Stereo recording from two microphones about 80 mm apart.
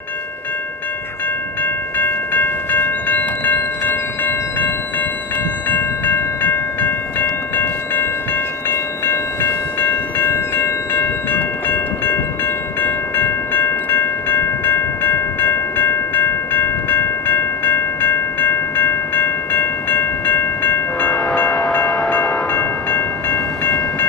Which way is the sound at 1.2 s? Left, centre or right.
Left.